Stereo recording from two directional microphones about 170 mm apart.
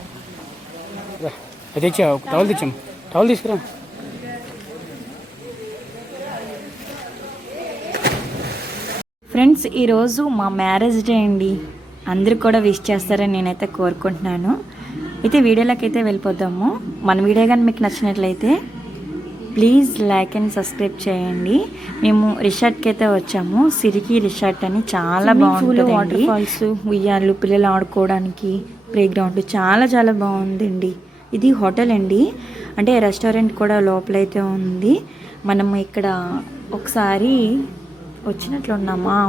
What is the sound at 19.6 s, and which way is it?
A woman's voice, 5° left (ahead or behind).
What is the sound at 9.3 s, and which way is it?
A woman's voice, 5° right (ahead or behind).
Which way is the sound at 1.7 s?
Centre (ahead or behind).